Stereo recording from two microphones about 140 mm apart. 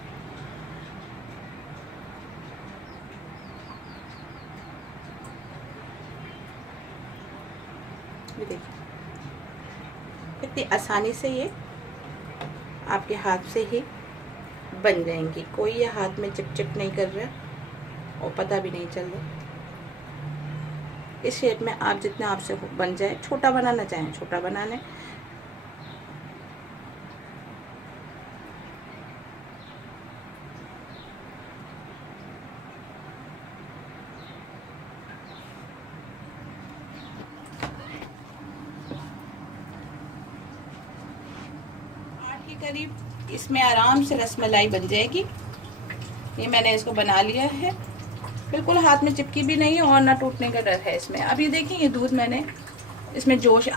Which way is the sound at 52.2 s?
75° left (ahead or behind).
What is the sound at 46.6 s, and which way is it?
A woman's voice, 80° left.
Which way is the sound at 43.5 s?
60° left (ahead or behind).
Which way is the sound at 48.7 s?
75° left (ahead or behind).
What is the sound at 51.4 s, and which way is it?
A woman's voice, 85° left.